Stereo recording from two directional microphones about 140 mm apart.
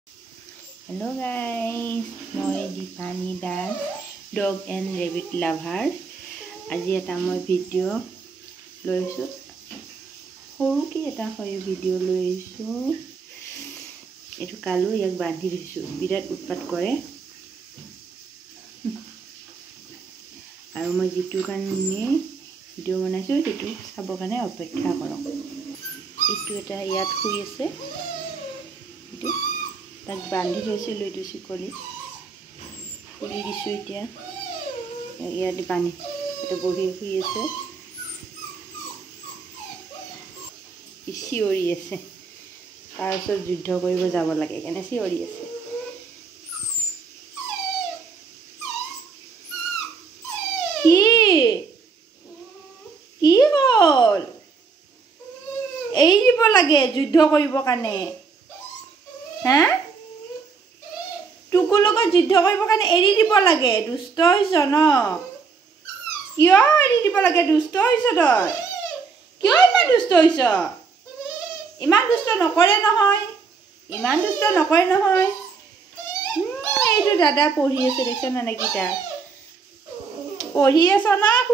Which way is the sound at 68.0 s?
15° left (ahead or behind).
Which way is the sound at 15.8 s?
5° right (ahead or behind).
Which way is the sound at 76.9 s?
30° left (ahead or behind).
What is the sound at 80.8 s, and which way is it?
A child's voice, 15° left (ahead or behind).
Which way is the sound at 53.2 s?
25° left (ahead or behind).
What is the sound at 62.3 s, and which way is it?
Speech, 20° left (ahead or behind).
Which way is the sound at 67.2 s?
25° left (ahead or behind).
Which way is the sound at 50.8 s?
20° left (ahead or behind).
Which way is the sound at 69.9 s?
30° left (ahead or behind).